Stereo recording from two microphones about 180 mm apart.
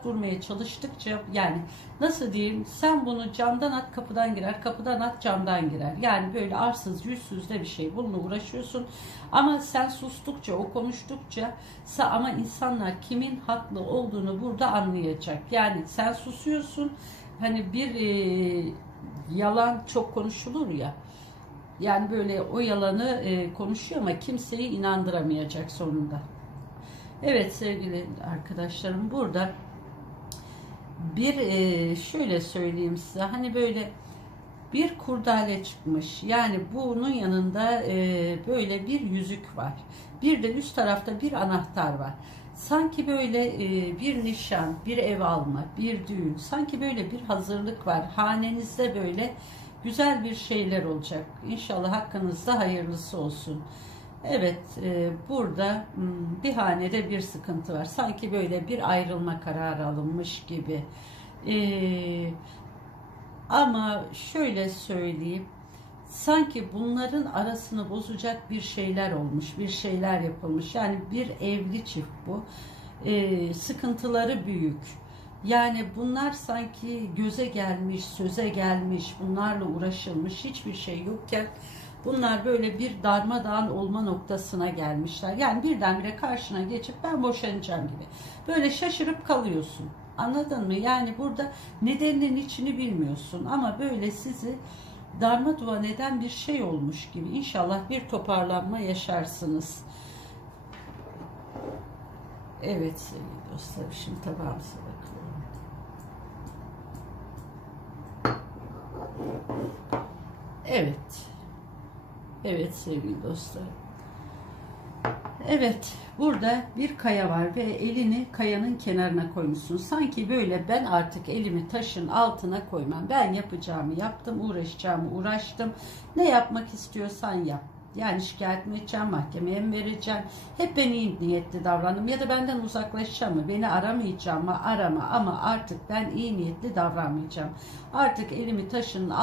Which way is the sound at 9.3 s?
30° right (ahead or behind).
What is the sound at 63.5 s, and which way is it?
A woman's voice, 30° right (ahead or behind).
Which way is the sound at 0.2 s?
30° right (ahead or behind).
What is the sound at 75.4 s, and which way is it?
Speech, 30° right (ahead or behind).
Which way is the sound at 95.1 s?
25° right (ahead or behind).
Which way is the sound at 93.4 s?
25° right (ahead or behind).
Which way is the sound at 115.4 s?
25° right (ahead or behind).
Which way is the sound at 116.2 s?
20° right (ahead or behind).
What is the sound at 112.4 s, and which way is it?
Speech, 30° right (ahead or behind).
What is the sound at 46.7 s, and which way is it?
A woman's voice, 25° right (ahead or behind).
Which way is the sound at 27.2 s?
30° right (ahead or behind).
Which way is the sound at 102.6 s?
35° right (ahead or behind).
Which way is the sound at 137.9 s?
25° right (ahead or behind).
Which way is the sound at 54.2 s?
30° right (ahead or behind).